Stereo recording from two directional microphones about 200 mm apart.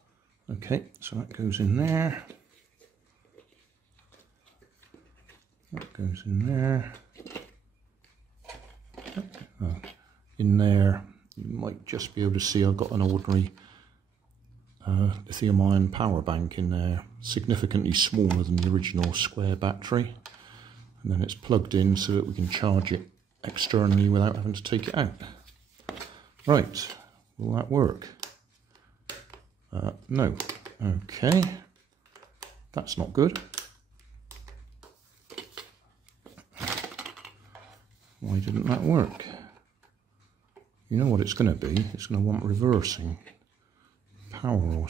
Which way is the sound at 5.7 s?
10° right (ahead or behind).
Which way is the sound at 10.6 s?
20° right (ahead or behind).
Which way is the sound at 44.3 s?
15° right (ahead or behind).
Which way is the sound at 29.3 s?
15° right (ahead or behind).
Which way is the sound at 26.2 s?
20° right (ahead or behind).